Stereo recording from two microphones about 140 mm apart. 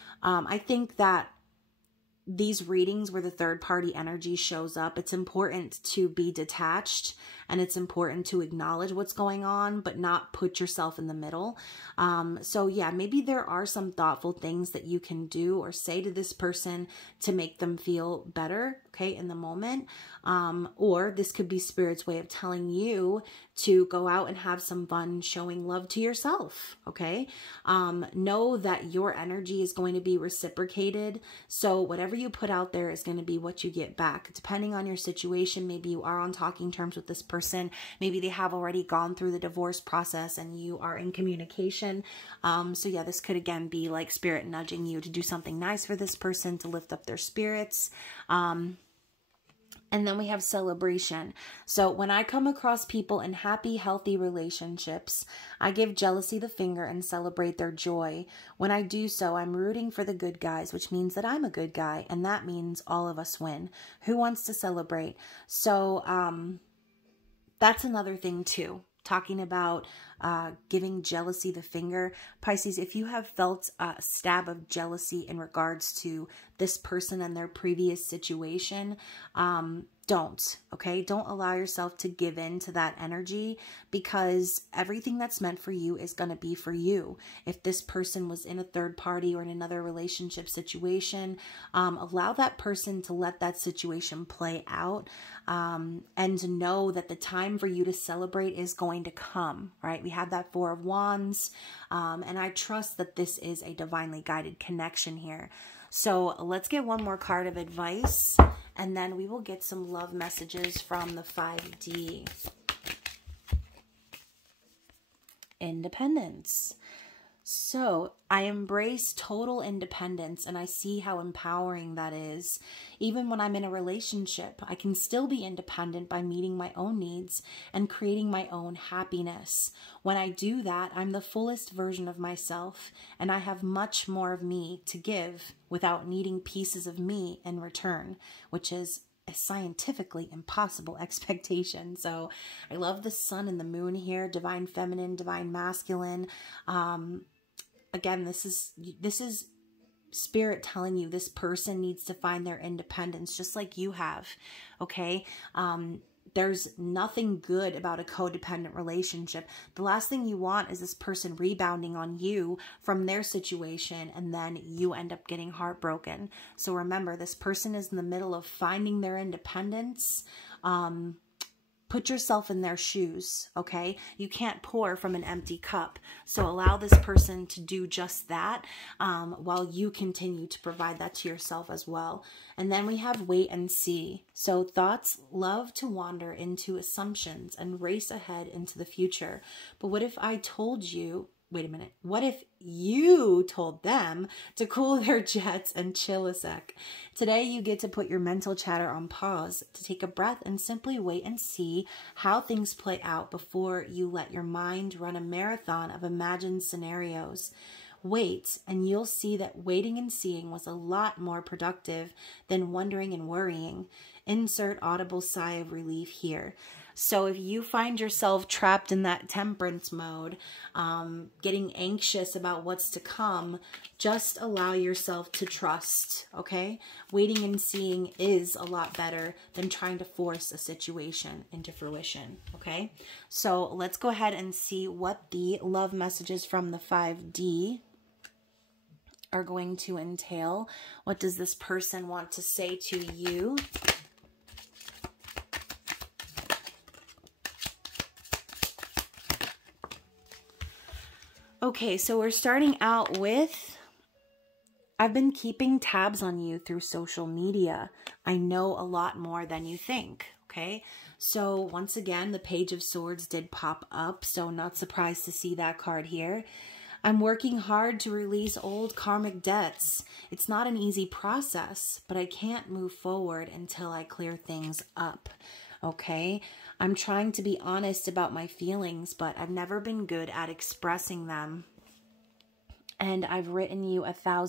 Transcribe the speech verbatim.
Um, I think that these readings where the third party energy shows up, it's important to be detached and it's important to acknowledge what's going on, but not put yourself in the middle. Um, so yeah, maybe there are some thoughtful things that you can do or say to this person to make them feel better, okay, in the moment. Um, or this could be Spirit's way of telling you to go out and have some fun showing love to yourself, okay? Um, know that your energy is going to be reciprocated. So whatever you put out there is going to be what you get back. Depending on your situation, maybe you are on talking terms with this person. Maybe they have already gone through the divorce process and you are in communication. Um, so yeah, this could again be like Spirit nudging you to do something nice for this person, to lift up their spirits. Um, And then we have celebration. So when I come across people in happy, healthy relationships, I give jealousy the finger and celebrate their joy. When I do so, I'm rooting for the good guys, which means that I'm a good guy. And that means all of us win. Who wants to celebrate? So um, that's another thing too. Talking about uh, giving jealousy the finger. Pisces, if you have felt a stab of jealousy in regards to this person and their previous situation, um, don't, okay? Don't allow yourself to give in to that energy, because everything that's meant for you is going to be for you. If this person was in a third party or in another relationship situation, um, allow that person to let that situation play out, um, and know that the time for you to celebrate is going to come, right? We have that Four of Wands, um, and I trust that this is a divinely guided connection here. So let's get one more card of advice, and then we will get some love messages from the five D. Independence. So I embrace total independence, and I see how empowering that is. Even when I'm in a relationship, I can still be independent by meeting my own needs and creating my own happiness. When I do that, I'm the fullest version of myself, and I have much more of me to give without needing pieces of me in return, which is a scientifically impossible expectation. So I love the sun and the moon here, divine feminine, divine masculine. Um, again, this is, this is Spirit telling you this person needs to find their independence just like you have. Okay. Um, There's nothing good about a codependent relationship. The last thing you want is this person rebounding on you from their situation, and then you end up getting heartbroken. So remember, this person is in the middle of finding their independence. Um, put yourself in their shoes, okay? You can't pour from an empty cup. So allow this person to do just that, um, while you continue to provide that to yourself as well. And then we have wait and see. So thoughts love to wander into assumptions and race ahead into the future. But what if I told you, wait a minute, what if you told them to cool their jets and chill a sec? Today you get to put your mental chatter on pause, to take a breath and simply wait and see how things play out before you let your mind run a marathon of imagined scenarios. Wait, and you'll see that waiting and seeing was a lot more productive than wondering and worrying. Insert audible sigh of relief here. So if you find yourself trapped in that temperance mode, um, getting anxious about what's to come, just allow yourself to trust, okay? Waiting and seeing is a lot better than trying to force a situation into fruition, okay? So let's go ahead and see what the love messages from the five D are going to entail. What does this person want to say to you? Okay, so we're starting out with, I've been keeping tabs on you through social media. I know a lot more than you think, okay? So once again, the Page of Swords did pop up, so not surprised to see that card here. I'm working hard to release old karmic debts. It's not an easy process, but I can't move forward until I clear things up, okay? I'm trying to be honest about my feelings, but I've never been good at expressing them. And I've written you a thousand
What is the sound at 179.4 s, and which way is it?
Speech, 35° left (ahead or behind).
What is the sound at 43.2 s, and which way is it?
Speech, 10° left (ahead or behind).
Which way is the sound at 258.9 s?
Centre (ahead or behind).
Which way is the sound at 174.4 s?
5° left (ahead or behind).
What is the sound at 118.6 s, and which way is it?
Speech, 25° left (ahead or behind).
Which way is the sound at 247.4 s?
90° left.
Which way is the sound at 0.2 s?
25° left (ahead or behind).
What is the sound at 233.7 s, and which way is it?
A woman's voice, centre (ahead or behind).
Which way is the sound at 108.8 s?
20° left (ahead or behind).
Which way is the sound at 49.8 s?
25° right (ahead or behind).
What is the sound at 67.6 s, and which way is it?
A woman's voice, 35° left (ahead or behind).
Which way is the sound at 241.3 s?
10° right (ahead or behind).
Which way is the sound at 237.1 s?
35° right (ahead or behind).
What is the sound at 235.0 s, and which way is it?
Speech, 30° right (ahead or behind).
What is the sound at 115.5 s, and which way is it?
A woman's voice, 40° right (ahead or behind).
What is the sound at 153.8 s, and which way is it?
A woman's voice, centre (ahead or behind).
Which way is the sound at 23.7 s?
30° left (ahead or behind).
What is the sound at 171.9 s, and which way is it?
Speech, 25° left (ahead or behind).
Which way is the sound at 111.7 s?
90° left.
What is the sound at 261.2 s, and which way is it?
Speech, 35° left (ahead or behind).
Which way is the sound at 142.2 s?
35° left (ahead or behind).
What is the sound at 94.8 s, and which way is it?
Speech, 25° left (ahead or behind).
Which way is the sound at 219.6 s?
30° left (ahead or behind).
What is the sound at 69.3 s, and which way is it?
Speech, 25° left (ahead or behind).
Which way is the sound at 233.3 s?
20° left (ahead or behind).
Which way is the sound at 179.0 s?
15° left (ahead or behind).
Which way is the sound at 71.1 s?
25° left (ahead or behind).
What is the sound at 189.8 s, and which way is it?
A woman's voice, 35° left (ahead or behind).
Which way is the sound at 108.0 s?
30° left (ahead or behind).